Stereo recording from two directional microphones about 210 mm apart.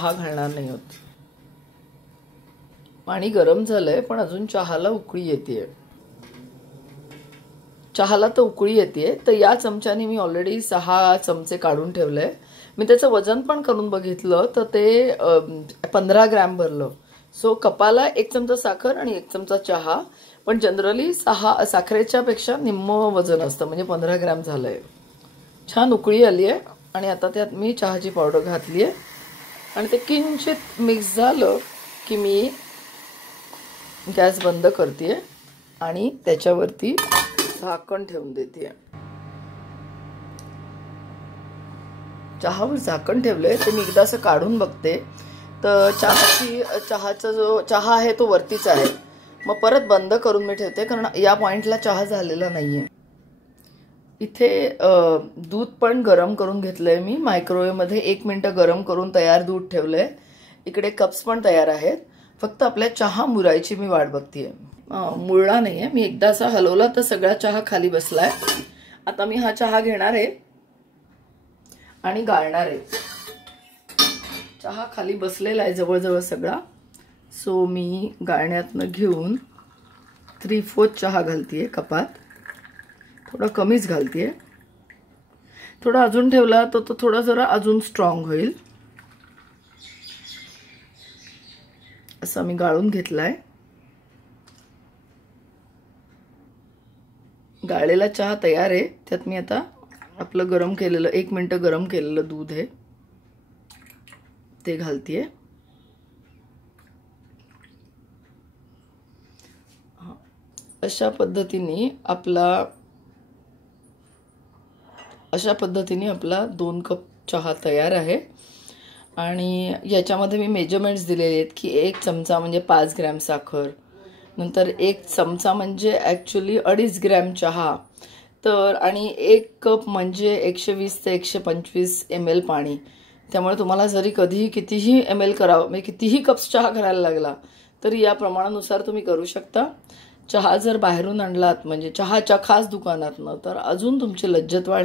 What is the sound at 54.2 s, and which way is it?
Speech, 15° left (ahead or behind).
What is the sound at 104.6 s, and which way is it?
Speech, centre (ahead or behind).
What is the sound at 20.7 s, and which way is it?
Speech, 20° left (ahead or behind).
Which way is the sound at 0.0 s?
20° left (ahead or behind).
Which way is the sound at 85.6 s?
10° left (ahead or behind).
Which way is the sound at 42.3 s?
15° left (ahead or behind).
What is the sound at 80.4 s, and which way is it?
Speech, 15° left (ahead or behind).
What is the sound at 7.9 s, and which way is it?
A woman's voice, 20° left (ahead or behind).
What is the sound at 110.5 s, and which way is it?
Speech, 25° left (ahead or behind).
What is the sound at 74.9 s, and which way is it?
Speech, 5° left (ahead or behind).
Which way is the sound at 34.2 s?
20° left (ahead or behind).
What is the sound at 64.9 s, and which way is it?
A woman's voice, 15° right (ahead or behind).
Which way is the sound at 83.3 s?
15° left (ahead or behind).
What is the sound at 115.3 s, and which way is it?
Speech, 30° left (ahead or behind).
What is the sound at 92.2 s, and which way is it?
Speech, 15° left (ahead or behind).